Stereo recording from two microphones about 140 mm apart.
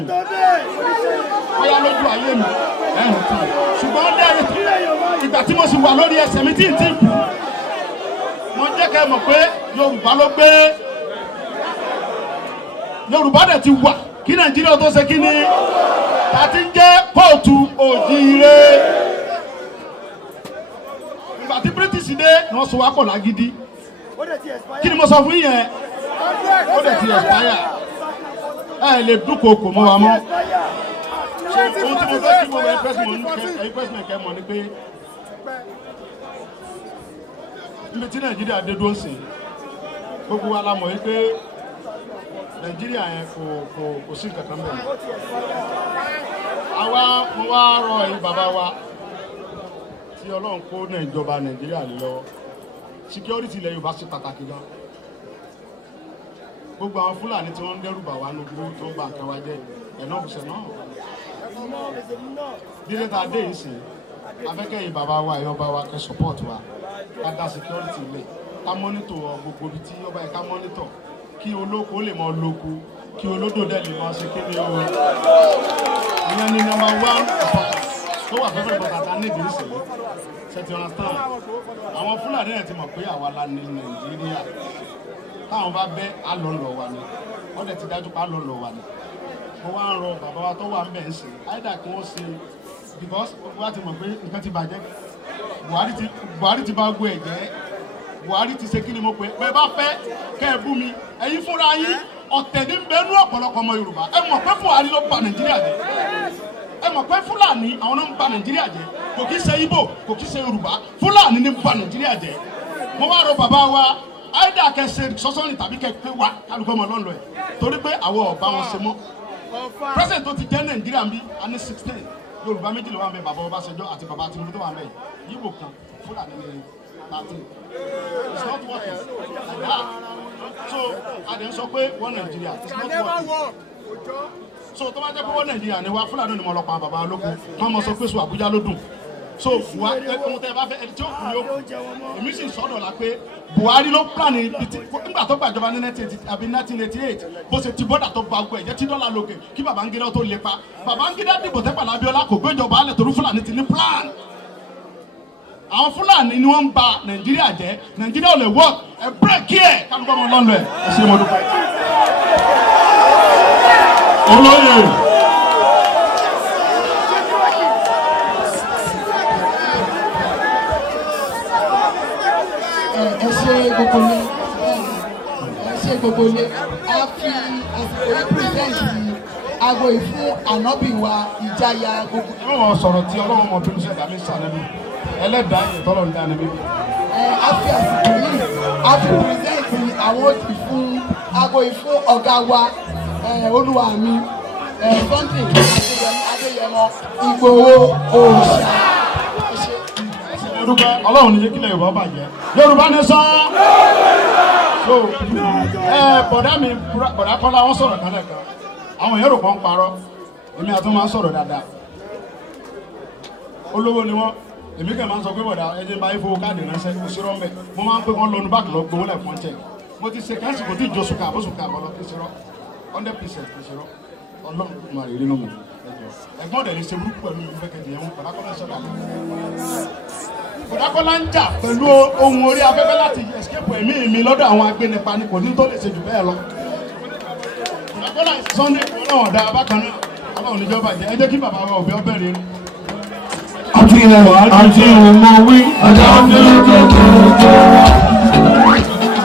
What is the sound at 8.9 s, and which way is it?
A man's voice, 35° left (ahead or behind).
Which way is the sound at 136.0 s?
35° left (ahead or behind).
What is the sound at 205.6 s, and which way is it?
A man's voice, 25° left (ahead or behind).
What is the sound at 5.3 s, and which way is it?
A man's voice, 30° left (ahead or behind).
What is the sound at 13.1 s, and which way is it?
A man's voice, 35° left (ahead or behind).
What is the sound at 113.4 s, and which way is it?
A man's voice, 35° left (ahead or behind).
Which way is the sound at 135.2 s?
30° left (ahead or behind).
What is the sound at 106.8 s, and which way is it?
A man's voice, 35° left (ahead or behind).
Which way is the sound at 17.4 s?
35° left (ahead or behind).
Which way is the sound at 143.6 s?
35° left (ahead or behind).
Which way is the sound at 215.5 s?
40° left (ahead or behind).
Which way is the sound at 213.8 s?
35° left (ahead or behind).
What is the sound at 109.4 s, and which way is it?
A man's voice, 30° left (ahead or behind).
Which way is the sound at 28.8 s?
35° left (ahead or behind).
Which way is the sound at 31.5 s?
30° left (ahead or behind).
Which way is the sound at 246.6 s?
15° left (ahead or behind).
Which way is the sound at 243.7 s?
35° left (ahead or behind).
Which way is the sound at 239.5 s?
35° left (ahead or behind).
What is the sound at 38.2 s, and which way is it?
Speech, 35° left (ahead or behind).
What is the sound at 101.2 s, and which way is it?
A man's voice, 35° left (ahead or behind).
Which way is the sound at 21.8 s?
30° left (ahead or behind).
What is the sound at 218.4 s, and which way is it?
Speech, 40° left (ahead or behind).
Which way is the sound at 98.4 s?
30° left (ahead or behind).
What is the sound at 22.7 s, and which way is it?
Speech, 30° left (ahead or behind).